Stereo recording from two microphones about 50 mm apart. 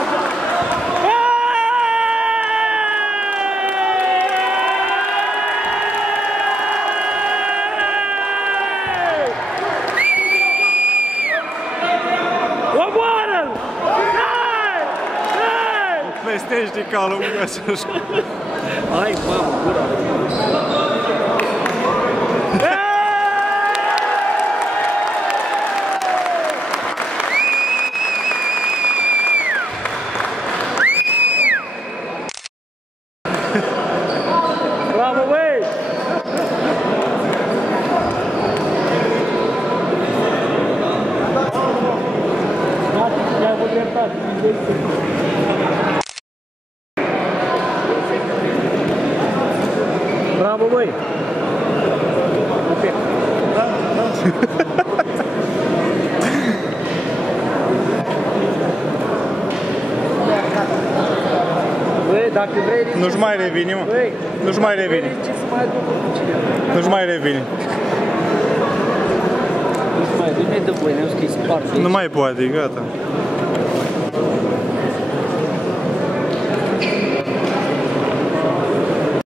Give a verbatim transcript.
PlayStation Carlo Ugasos. Ai, vamos, pura. Bravo, wey! Já vou tentar. Bravo, wey! Dacă vrei, nu-și mai revine, mă. Nu-și mai revine. Nu-și mai revine. Nu-și mai revine de voi, ne-au scris spart. Nu mai poate, gata.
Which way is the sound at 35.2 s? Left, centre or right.
Right.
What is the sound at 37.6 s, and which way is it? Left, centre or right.
Basketball bounce, centre.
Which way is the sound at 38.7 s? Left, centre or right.
Centre.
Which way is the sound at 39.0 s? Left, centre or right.
Centre.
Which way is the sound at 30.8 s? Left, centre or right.
Right.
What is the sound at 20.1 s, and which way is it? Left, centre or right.
Basketball bounce, centre.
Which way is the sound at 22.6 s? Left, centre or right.
Centre.